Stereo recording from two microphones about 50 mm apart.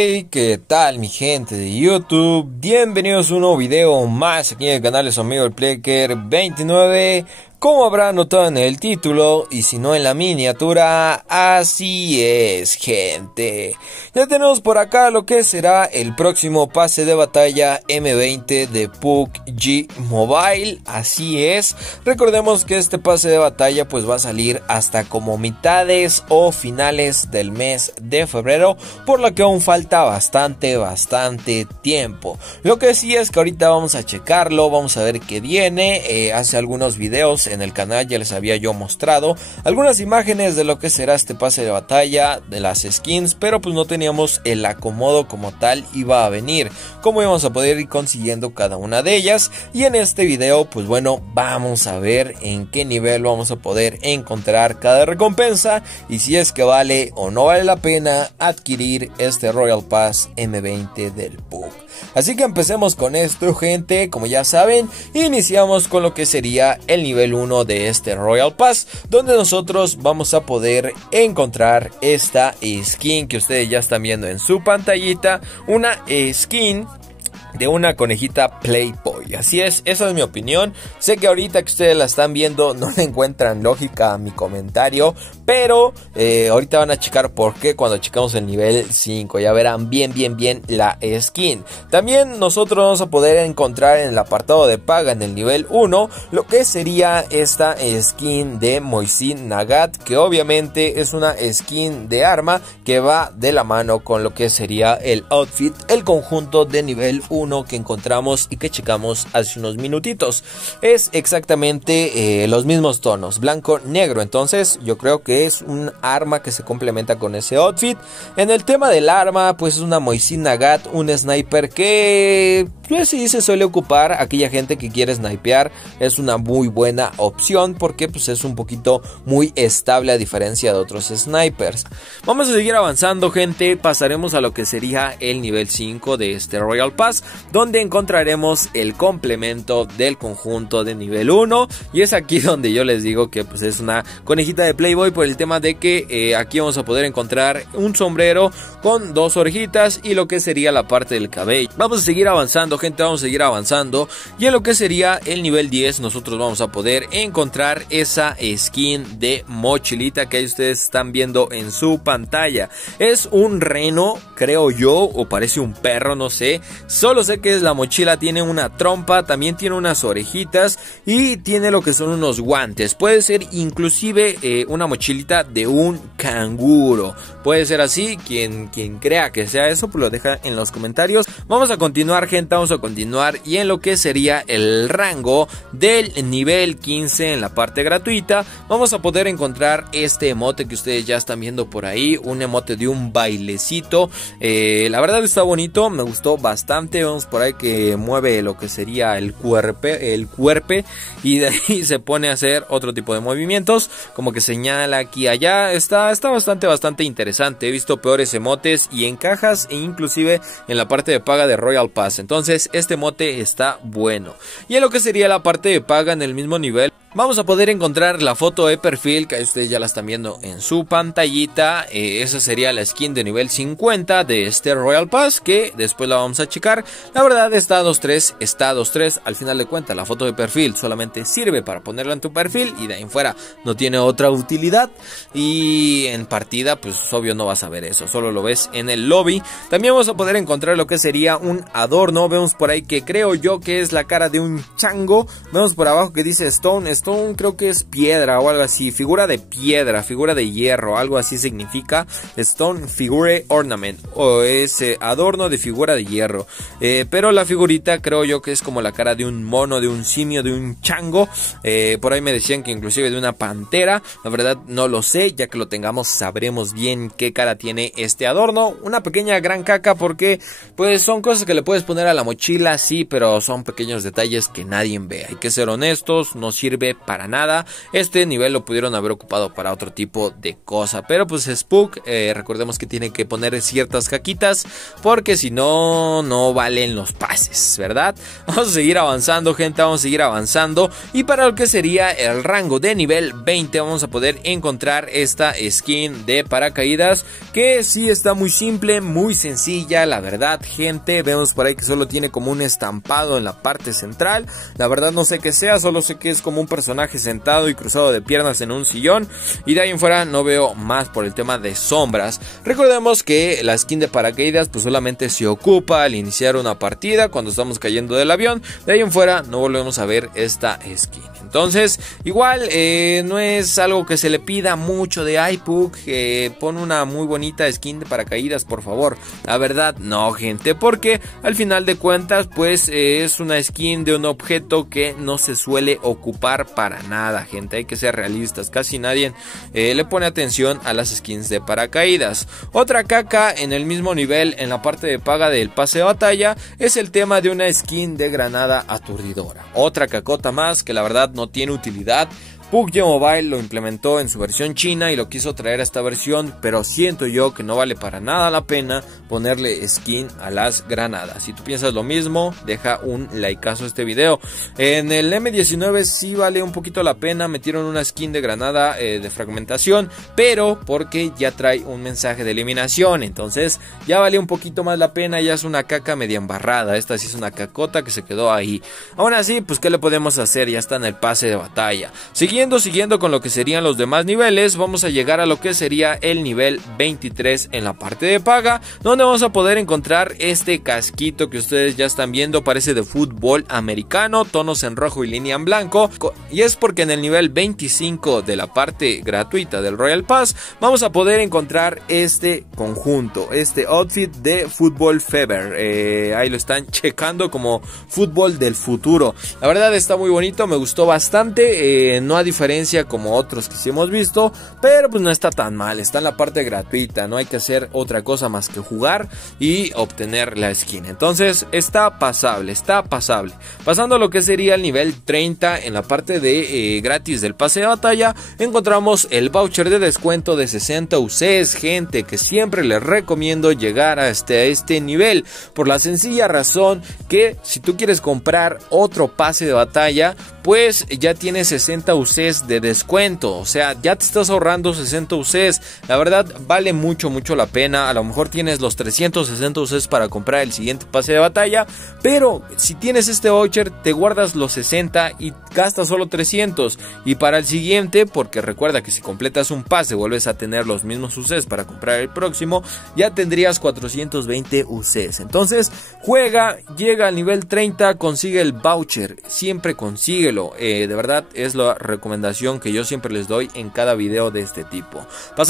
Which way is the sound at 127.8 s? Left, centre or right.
Centre.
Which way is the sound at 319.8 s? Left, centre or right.
Centre.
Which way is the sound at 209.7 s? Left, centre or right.
Left.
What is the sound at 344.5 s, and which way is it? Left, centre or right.
Speech, left.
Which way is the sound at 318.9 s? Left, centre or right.
Right.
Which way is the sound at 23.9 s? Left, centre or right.
Right.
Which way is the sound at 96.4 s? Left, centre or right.
Left.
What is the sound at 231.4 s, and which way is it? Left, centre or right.
Speech, left.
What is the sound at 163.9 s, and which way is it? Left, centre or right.
Speech, left.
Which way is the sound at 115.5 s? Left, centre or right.
Left.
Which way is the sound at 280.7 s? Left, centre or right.
Centre.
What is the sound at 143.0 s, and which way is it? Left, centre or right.
A man's voice, left.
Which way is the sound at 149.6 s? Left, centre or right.
Centre.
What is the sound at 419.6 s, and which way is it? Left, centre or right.
Speech, centre.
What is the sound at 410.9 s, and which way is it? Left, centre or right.
Speech, centre.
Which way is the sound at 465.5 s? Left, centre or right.
Left.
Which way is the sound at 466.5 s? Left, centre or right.
Left.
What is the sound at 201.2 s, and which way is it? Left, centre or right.
Speech, left.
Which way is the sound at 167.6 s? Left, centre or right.
Left.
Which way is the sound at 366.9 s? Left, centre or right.
Left.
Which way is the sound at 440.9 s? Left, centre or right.
Centre.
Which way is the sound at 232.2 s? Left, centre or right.
Left.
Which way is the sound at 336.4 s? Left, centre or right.
Centre.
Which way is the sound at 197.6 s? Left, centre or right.
Left.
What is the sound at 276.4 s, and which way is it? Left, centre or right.
Speech, left.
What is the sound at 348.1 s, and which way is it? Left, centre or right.
Speech, left.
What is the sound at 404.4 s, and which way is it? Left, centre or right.
Speech, left.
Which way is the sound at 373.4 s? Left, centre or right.
Left.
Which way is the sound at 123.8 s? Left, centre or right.
Left.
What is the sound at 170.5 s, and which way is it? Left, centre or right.
Speech, left.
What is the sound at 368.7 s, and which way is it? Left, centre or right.
Speech, left.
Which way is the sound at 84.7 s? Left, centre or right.
Left.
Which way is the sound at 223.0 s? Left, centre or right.
Centre.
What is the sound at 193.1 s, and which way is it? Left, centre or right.
Speech, centre.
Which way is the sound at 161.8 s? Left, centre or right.
Left.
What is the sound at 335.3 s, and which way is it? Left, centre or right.
Speech, left.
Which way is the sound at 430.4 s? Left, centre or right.
Right.